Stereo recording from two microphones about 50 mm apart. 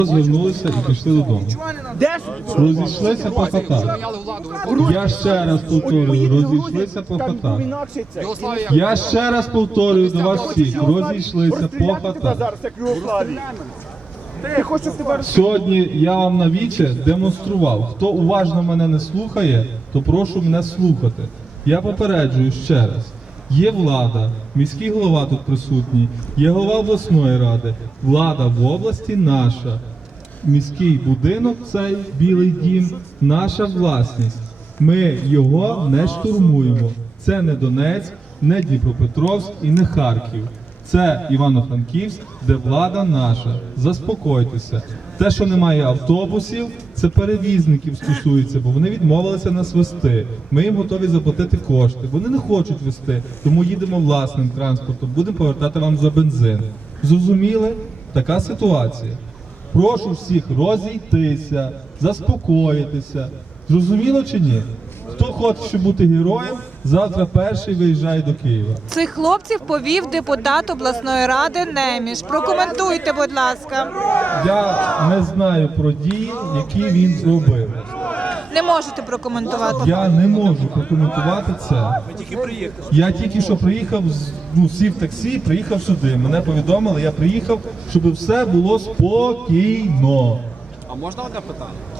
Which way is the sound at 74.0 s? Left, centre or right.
Left.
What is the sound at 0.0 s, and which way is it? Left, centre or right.
A man's voice, right.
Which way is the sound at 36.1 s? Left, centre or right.
Left.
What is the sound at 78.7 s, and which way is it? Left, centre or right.
A man's voice, centre.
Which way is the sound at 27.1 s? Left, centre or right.
Centre.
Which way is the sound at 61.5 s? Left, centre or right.
Centre.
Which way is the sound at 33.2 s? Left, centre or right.
Centre.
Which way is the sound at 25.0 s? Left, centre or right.
Centre.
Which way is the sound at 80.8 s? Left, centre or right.
Left.